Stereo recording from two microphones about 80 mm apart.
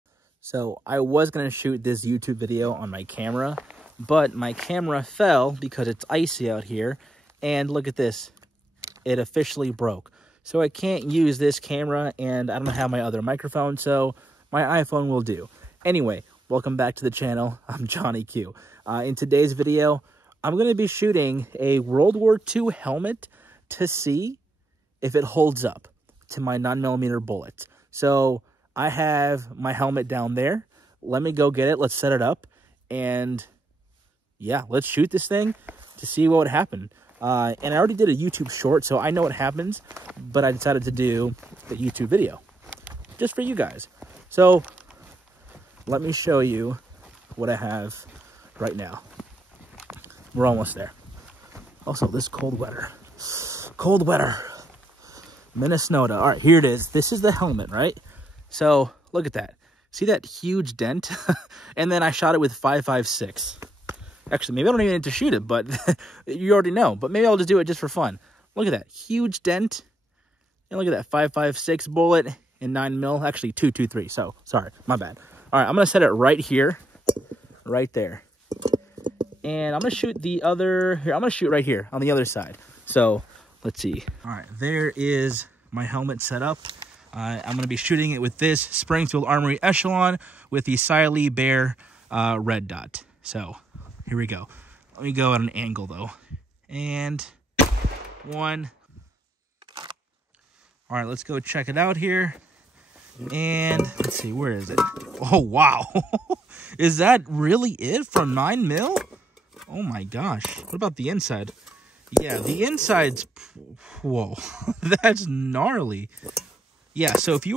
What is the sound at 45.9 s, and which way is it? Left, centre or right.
Speech, right.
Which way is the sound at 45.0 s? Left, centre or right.
Right.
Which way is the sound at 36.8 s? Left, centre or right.
Right.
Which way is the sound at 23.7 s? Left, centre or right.
Right.